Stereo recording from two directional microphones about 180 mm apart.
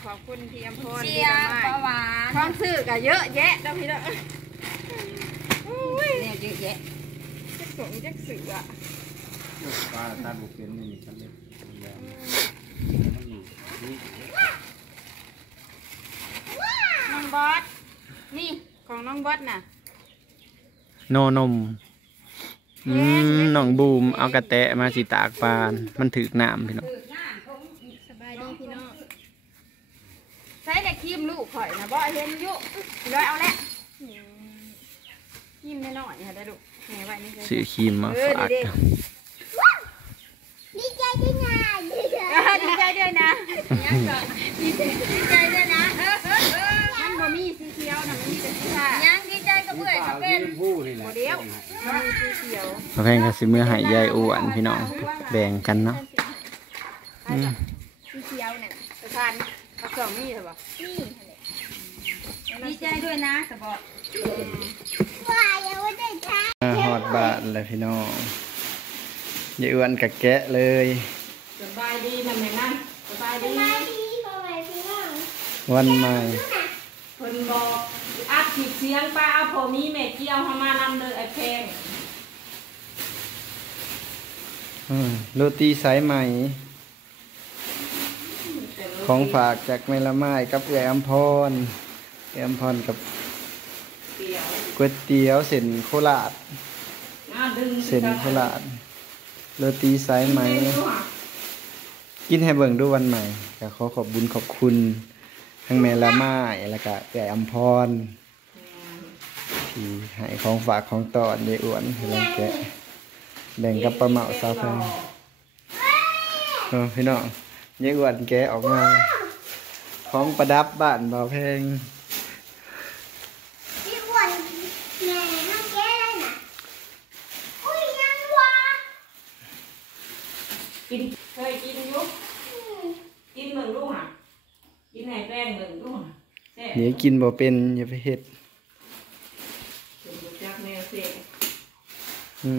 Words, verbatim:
ขอบคุณพี่อำพรที่มาหวานท้องซื้อก็เยอะแยะแล้วพี่เนาะเนี่ยเยอะแยะจักสงจักสืออ่ะปลาตาบุกเป็นนี่กันเลยน้องบอสนี่ของน้องบอสน่ะโนนมน้องบูมเอากระแตะมาสีตากปลามันถือน้ำพี่น้องสบายดีพี่น้องใช้แต่ครีมลูกข่อยนะบ่เห็นยุเลยเอาละครีมน้อยๆค่ะได้ลูกแหนไว้นี่ซื้อครีมมาฝากดีใจด้วยนะดีใจด้วยนะดีใจด้วยนะมันบ่มีสีเขียวนะมันมีแต่สีขาวยังดีใจกับเพื่อนกับเป็นโมเดลมันมีสีเขียวกระเพงกระสิเมื่อหายใยอ้วนพี่น้องแบ่งกันเนาะสีเขียวเนี่ยประธานประกอบนี่เหรอบ่ดีใจด้วยนะสบายหอดบาทเลยพี่น้องยายอ้วนกับแกะเลยสบายดีนะแม่นั่งสบายดีวันใหม่คนบอกอัดผิดเสียงป้าเอาผมมีแม่เกี่ยวเข้ามานำเลยไอ้เพลงโรตีสายไหมของฝากจากแม่ละไม้กับเอ๋อำพรเอ๋อำพรกับก๋วยเตี๋ยวเส้นโคราชเส้นโคราชโรตีสายไหมกินให้เบิ่งดูวันใหม่ก็ขอขอบบุญขอบคุณทั้งแม่ละไม้แล้วก็เอ๋อำพรที่ให้ของฝากของตอนยายอ้วนให้เราแกะแบ่งกับปลาเหมาซาแพงพี่น้องยายอ้วนแกะออกมาของประดับบ้านบ่าวแพงยายอ้วนแม่น้องแกะเลยนะอุ้ยยังวะกินเคยกินยุกกินเหมือนลูกอ่ะกินไหนแป้งเหมือนลูกอ่ะเดี๋ยวกินบ่เป็นอย่าไปเฮ็ด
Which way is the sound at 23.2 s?
20° left (ahead or behind).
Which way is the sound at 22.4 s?
30° left (ahead or behind).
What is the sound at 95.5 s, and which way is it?
A child's voice, 5° left (ahead or behind).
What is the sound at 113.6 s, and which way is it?
A child's voice, 5° right (ahead or behind).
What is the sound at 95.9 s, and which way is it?
Speech, 20° right (ahead or behind).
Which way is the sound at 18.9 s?
10° right (ahead or behind).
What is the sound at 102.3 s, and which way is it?
Speech, 10° left (ahead or behind).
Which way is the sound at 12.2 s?
5° left (ahead or behind).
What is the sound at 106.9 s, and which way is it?
Speech, 10° right (ahead or behind).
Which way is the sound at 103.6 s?
10° right (ahead or behind).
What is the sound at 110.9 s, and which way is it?
Speech, 5° right (ahead or behind).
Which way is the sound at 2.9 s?
Centre (ahead or behind).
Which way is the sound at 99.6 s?
5° right (ahead or behind).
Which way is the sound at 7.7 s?
10° left (ahead or behind).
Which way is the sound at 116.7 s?
Centre (ahead or behind).